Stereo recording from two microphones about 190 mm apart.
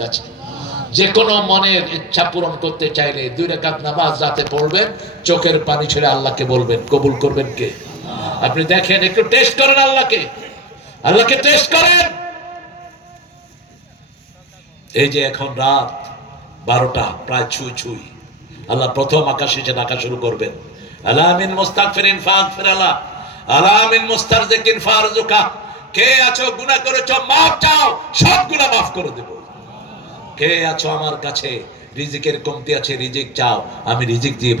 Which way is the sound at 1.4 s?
35° left (ahead or behind).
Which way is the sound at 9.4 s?
65° left (ahead or behind).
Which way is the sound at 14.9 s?
60° left (ahead or behind).